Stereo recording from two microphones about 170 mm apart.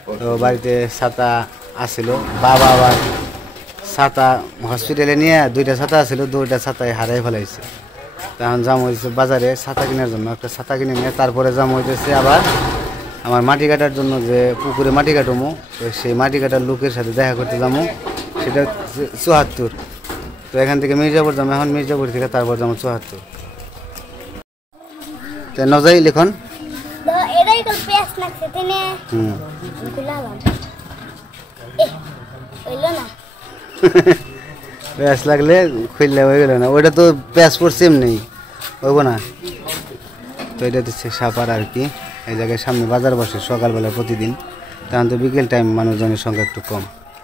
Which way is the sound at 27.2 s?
5° left (ahead or behind).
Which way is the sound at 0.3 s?
Centre (ahead or behind).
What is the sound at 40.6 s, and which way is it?
A man's voice, centre (ahead or behind).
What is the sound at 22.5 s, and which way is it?
Speech, 15° left (ahead or behind).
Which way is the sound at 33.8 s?
5° right (ahead or behind).